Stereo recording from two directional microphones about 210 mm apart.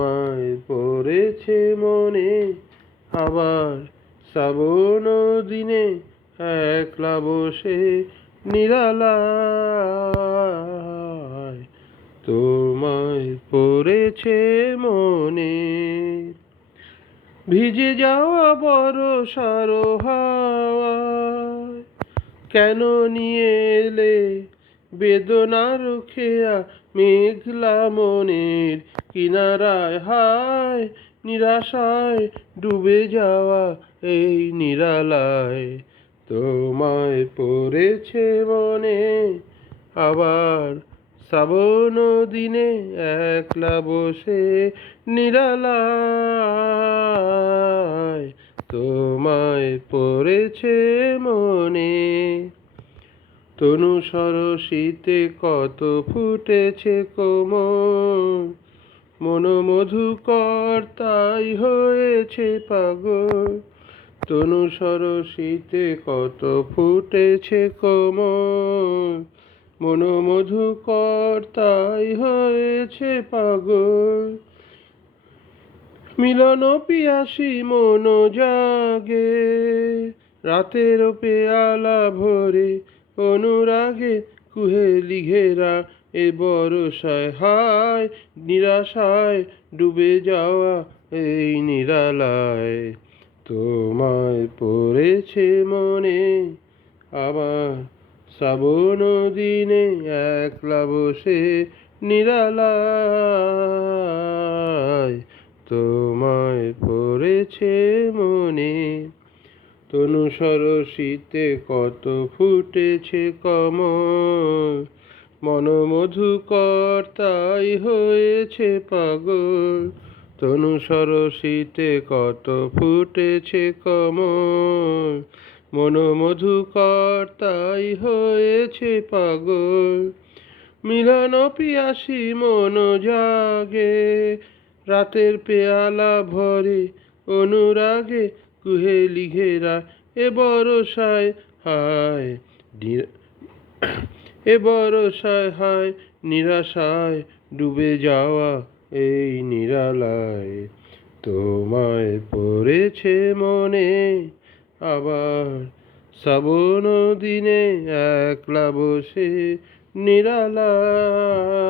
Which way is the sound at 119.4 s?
55° left (ahead or behind).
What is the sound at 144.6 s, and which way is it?
A man's voice, 55° left (ahead or behind).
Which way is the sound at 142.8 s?
45° left (ahead or behind).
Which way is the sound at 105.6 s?
45° left (ahead or behind).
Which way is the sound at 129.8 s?
35° left (ahead or behind).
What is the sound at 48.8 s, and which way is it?
Mantra, 55° left (ahead or behind).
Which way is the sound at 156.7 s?
40° left (ahead or behind).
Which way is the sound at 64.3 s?
25° left (ahead or behind).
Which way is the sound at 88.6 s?
30° left (ahead or behind).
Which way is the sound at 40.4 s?
35° left (ahead or behind).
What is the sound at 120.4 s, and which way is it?
Mantra, 40° left (ahead or behind).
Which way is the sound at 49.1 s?
30° left (ahead or behind).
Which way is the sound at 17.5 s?
20° left (ahead or behind).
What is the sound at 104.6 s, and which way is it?
Speech, 40° left (ahead or behind).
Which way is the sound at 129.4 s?
60° left (ahead or behind).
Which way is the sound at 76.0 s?
25° left (ahead or behind).